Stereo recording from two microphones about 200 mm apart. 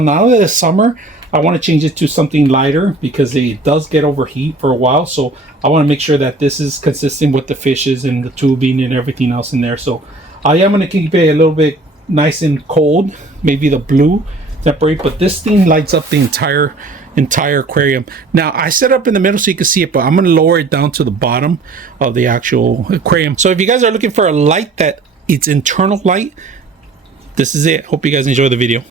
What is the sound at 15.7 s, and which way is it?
Speech, 50° right (ahead or behind).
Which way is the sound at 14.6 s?
30° right (ahead or behind).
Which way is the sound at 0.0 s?
40° right (ahead or behind).